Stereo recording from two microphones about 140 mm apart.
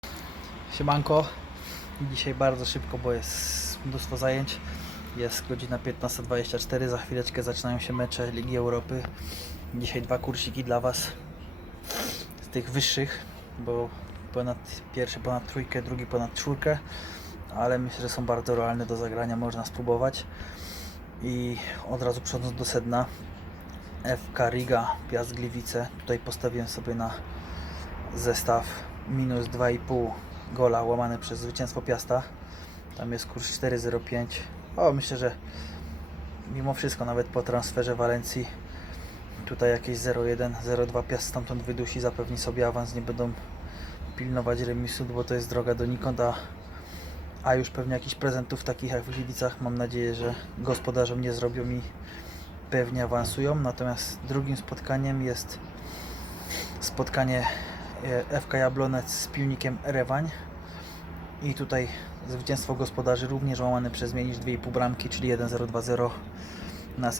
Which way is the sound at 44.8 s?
25° right (ahead or behind).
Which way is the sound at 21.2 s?
25° right (ahead or behind).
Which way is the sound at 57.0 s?
25° right (ahead or behind).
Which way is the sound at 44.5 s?
25° right (ahead or behind).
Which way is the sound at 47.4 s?
30° right (ahead or behind).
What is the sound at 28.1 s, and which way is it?
Speech, 25° right (ahead or behind).